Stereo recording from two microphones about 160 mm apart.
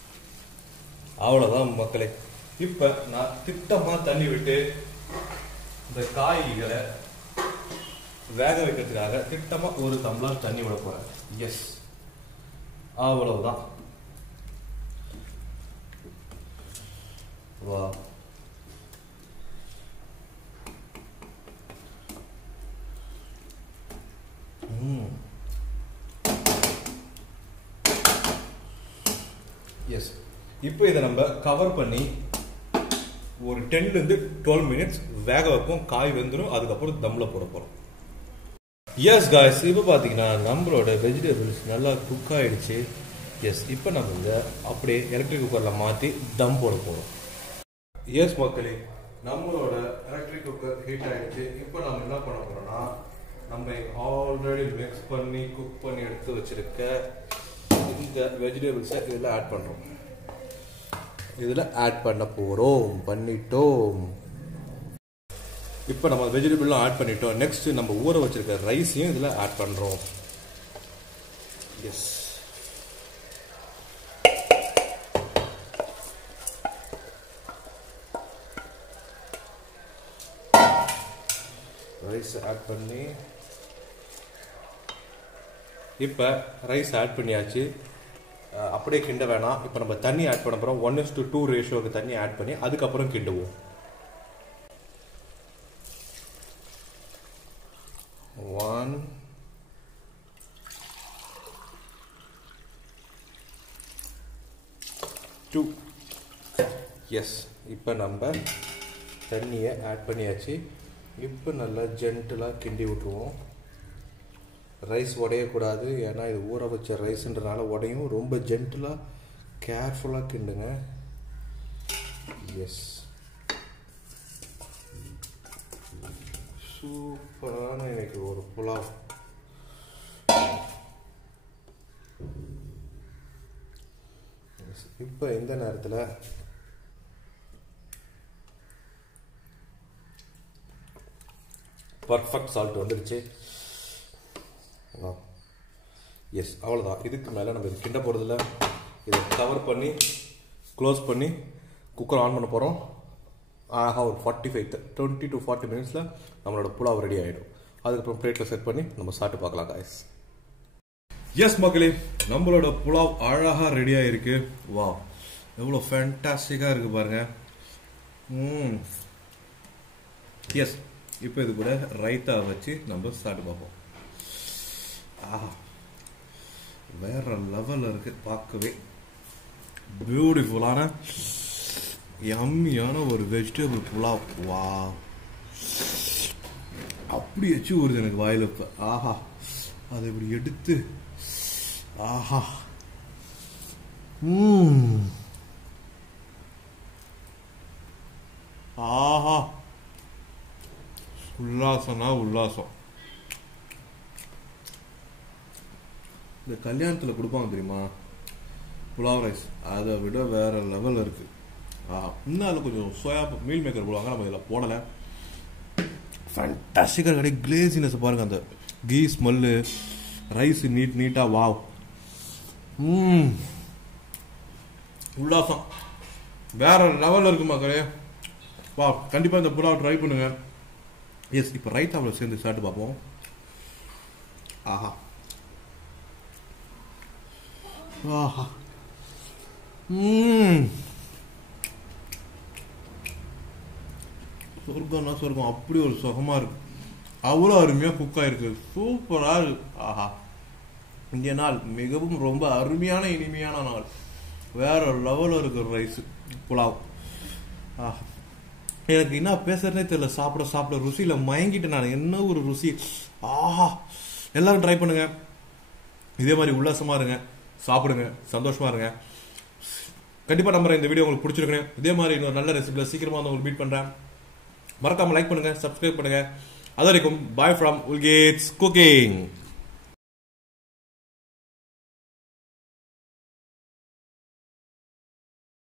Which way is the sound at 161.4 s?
70° left (ahead or behind).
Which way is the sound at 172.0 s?
65° left (ahead or behind).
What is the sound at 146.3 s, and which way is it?
Speech, 35° left (ahead or behind).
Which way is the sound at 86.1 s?
35° left (ahead or behind).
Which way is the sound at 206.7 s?
70° left (ahead or behind).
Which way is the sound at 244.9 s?
60° left (ahead or behind).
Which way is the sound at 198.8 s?
50° left (ahead or behind).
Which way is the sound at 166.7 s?
65° left (ahead or behind).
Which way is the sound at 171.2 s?
90° left.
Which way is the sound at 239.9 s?
40° left (ahead or behind).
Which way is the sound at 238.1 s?
45° left (ahead or behind).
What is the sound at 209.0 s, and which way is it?
A man's voice, 70° left (ahead or behind).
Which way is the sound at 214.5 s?
55° left (ahead or behind).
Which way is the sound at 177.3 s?
70° left (ahead or behind).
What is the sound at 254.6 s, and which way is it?
A man's voice, 55° left (ahead or behind).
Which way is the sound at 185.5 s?
50° left (ahead or behind).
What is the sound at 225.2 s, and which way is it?
Speech, 60° left (ahead or behind).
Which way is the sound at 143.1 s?
25° left (ahead or behind).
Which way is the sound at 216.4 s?
50° left (ahead or behind).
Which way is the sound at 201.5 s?
50° left (ahead or behind).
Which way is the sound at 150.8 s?
30° left (ahead or behind).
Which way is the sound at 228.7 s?
65° left (ahead or behind).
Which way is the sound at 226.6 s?
65° left (ahead or behind).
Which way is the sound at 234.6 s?
60° left (ahead or behind).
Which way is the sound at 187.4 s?
70° left (ahead or behind).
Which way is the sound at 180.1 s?
60° left (ahead or behind).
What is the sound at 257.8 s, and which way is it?
A man's voice, 60° left (ahead or behind).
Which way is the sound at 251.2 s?
55° left (ahead or behind).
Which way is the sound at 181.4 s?
40° left (ahead or behind).